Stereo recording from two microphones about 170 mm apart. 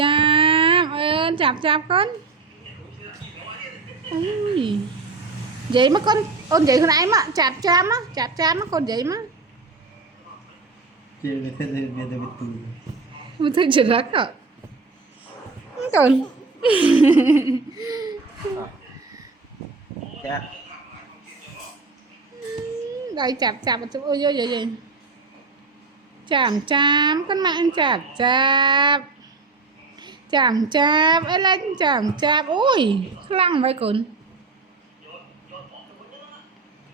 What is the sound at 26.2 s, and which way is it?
A child's voice, 30° right (ahead or behind).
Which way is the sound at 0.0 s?
30° right (ahead or behind).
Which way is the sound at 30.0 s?
25° right (ahead or behind).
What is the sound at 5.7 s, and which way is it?
Speech, 25° right (ahead or behind).